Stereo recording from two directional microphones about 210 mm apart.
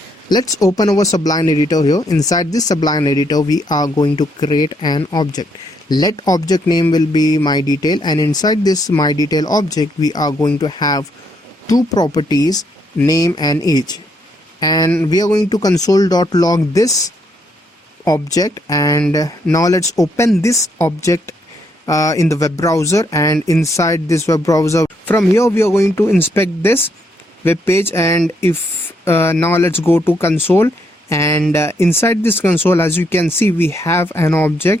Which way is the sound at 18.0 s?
15° left (ahead or behind).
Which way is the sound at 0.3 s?
20° left (ahead or behind).